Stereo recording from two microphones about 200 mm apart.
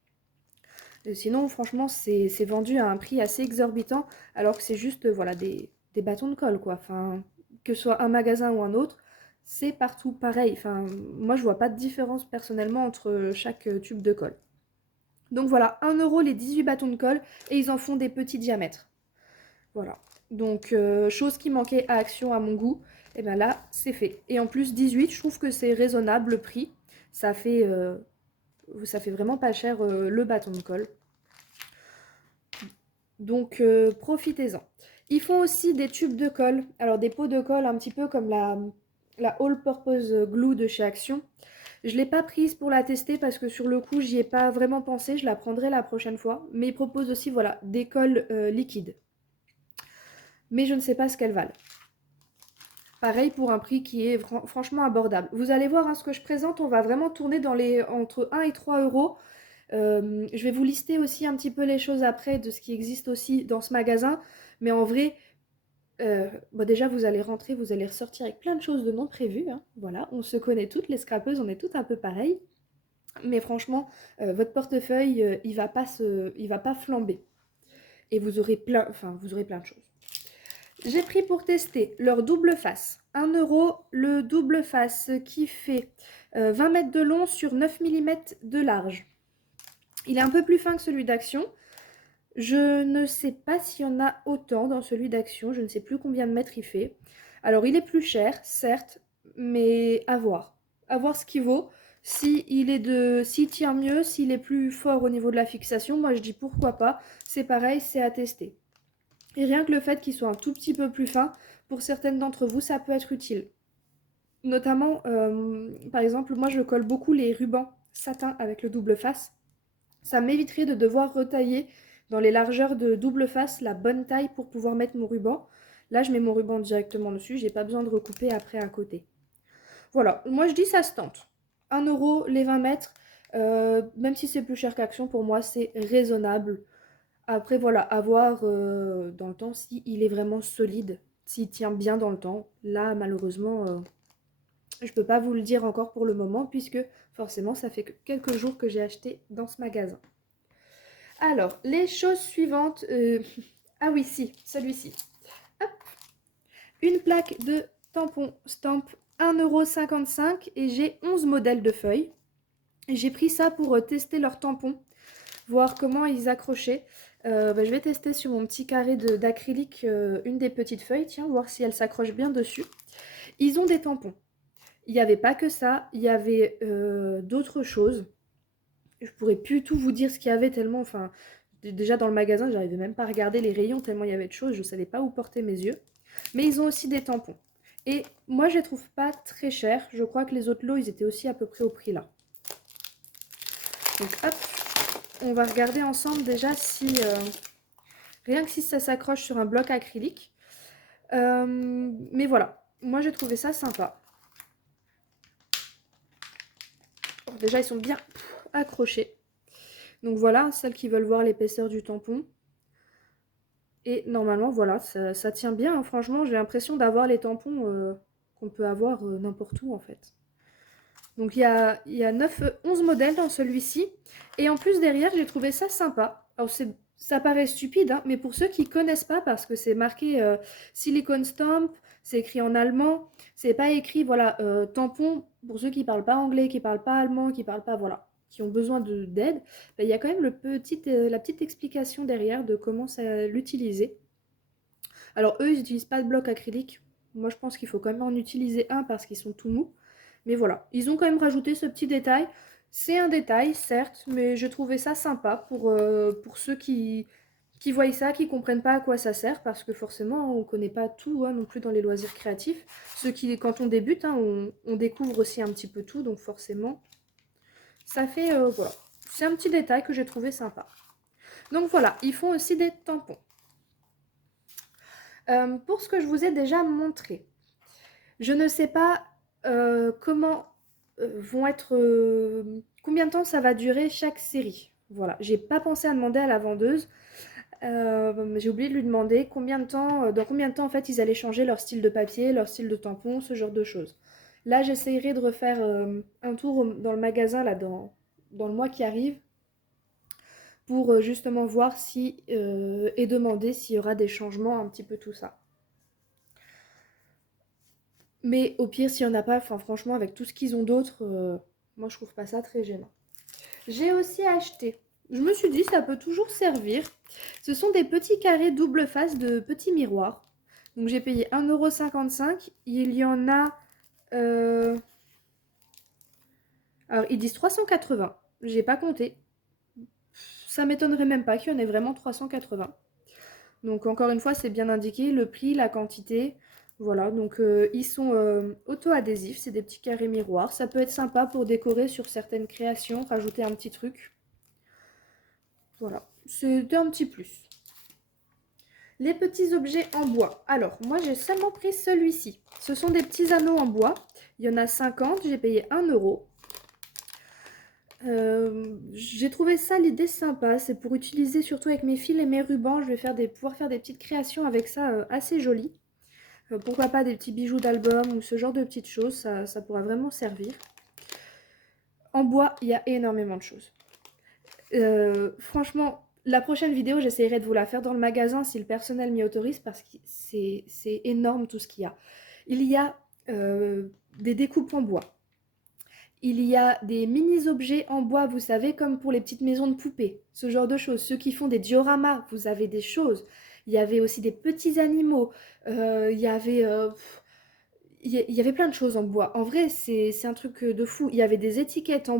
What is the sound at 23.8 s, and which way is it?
Speech, 45° right (ahead or behind).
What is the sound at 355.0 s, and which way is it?
Speech, 50° right (ahead or behind).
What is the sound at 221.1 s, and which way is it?
A woman's voice, 50° right (ahead or behind).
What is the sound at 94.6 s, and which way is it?
A woman's voice, 45° right (ahead or behind).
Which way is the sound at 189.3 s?
45° right (ahead or behind).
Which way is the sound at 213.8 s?
50° right (ahead or behind).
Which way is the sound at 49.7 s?
45° right (ahead or behind).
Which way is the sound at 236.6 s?
40° right (ahead or behind).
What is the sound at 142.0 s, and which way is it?
A woman's voice, 45° right (ahead or behind).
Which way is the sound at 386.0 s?
45° right (ahead or behind).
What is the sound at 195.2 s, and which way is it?
Speech, 45° right (ahead or behind).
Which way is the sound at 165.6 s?
45° right (ahead or behind).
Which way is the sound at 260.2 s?
45° right (ahead or behind).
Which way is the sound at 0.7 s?
50° right (ahead or behind).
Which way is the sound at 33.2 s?
45° right (ahead or behind).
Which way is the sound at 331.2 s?
45° right (ahead or behind).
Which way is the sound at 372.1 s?
45° right (ahead or behind).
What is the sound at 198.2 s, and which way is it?
Speech, 50° right (ahead or behind).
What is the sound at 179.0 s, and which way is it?
Speech, 40° right (ahead or behind).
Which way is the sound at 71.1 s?
40° right (ahead or behind).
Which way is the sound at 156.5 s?
40° right (ahead or behind).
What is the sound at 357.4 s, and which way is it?
Speech, 50° right (ahead or behind).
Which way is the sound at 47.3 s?
40° right (ahead or behind).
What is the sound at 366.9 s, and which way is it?
Speech, 50° right (ahead or behind).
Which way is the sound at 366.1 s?
50° right (ahead or behind).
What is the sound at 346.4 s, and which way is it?
Speech, 50° right (ahead or behind).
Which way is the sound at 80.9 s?
50° right (ahead or behind).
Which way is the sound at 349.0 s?
55° right (ahead or behind).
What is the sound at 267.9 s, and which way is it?
A woman's voice, 50° right (ahead or behind).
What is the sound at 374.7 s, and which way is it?
Speech, 45° right (ahead or behind).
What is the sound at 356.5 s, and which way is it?
Crumpling, 20° right (ahead or behind).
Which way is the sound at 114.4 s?
40° right (ahead or behind).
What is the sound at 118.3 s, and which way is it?
A woman's voice, 40° right (ahead or behind).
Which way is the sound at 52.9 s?
55° right (ahead or behind).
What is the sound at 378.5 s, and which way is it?
Speech, 45° right (ahead or behind).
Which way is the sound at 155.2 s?
55° right (ahead or behind).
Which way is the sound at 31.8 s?
50° right (ahead or behind).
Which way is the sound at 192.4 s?
10° right (ahead or behind).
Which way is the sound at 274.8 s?
60° right (ahead or behind).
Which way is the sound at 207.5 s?
55° right (ahead or behind).